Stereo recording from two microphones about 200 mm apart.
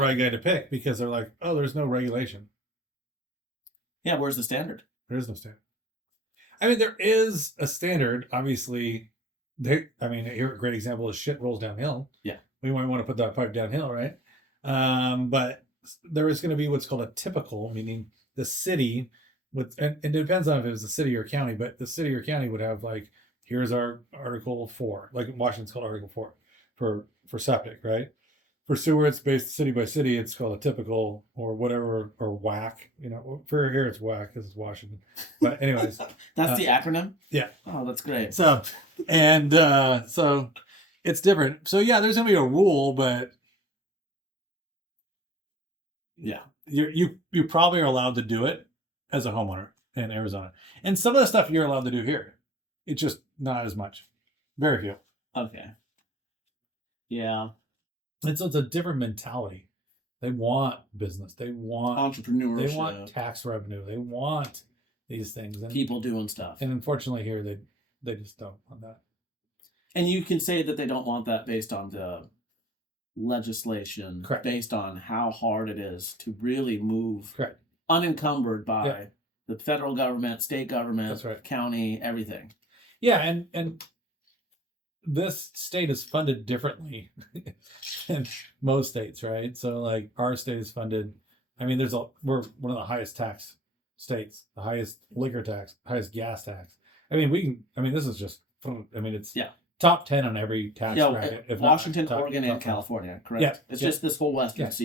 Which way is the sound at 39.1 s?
20° right (ahead or behind).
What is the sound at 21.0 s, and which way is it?
Speech, 40° right (ahead or behind).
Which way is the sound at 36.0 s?
35° left (ahead or behind).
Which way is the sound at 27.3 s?
40° right (ahead or behind).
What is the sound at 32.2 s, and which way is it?
Speech, 40° right (ahead or behind).